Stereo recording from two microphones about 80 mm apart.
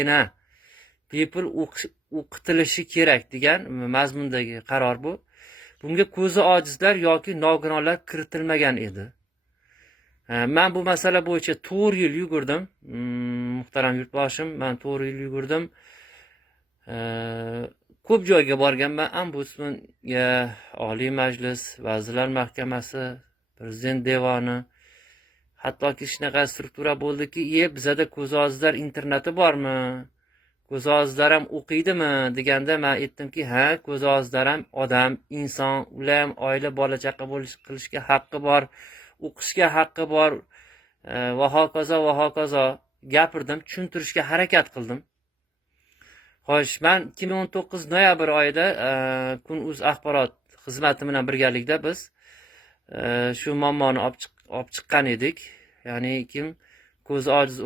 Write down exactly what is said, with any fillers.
bepul o'qitilishi kerak degan mazmundagi qaror bu. Bunga ko'zi ojizlar yoki nogironlar kiritilmagan edi. Men bu masala bo'yicha to'rt yil yugurdim. Muhtaram yurtboshim, men to'rt yil yugurdim. Ko'p joyga borganman, ombudsmanga, Oliy Majlis, Vazirlar Mahkamasi, Prezident devoni, hattoki shunaqa struktura bo'ldiki, "E, bizada ko'zi ojizlar interneti bormi? Ko'zi ojizlar ham o'qiydimi?" deganda men aytdimki, "Ha, ko'zi ojizlar ham odam, inson, ular ham oila, bola chaqa bo'lish qilishga haqqi bor, o'qishga haqqi bor va hokazo va hokazo." Gapirdim, tushuntirishga harakat qildim. Xo'sh, men ikki ming o'n to'qqiz noyabr oyida Kun.uz axborot xizmati bilan birgalikda biz shu muammoni olib chiqqan edik. Ya'ni kim ko'zi ojiz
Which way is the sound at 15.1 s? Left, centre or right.
Left.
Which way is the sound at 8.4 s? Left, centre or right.
Left.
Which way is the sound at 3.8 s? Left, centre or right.
Left.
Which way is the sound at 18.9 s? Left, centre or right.
Left.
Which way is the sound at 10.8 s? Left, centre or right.
Left.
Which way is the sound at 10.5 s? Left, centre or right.
Left.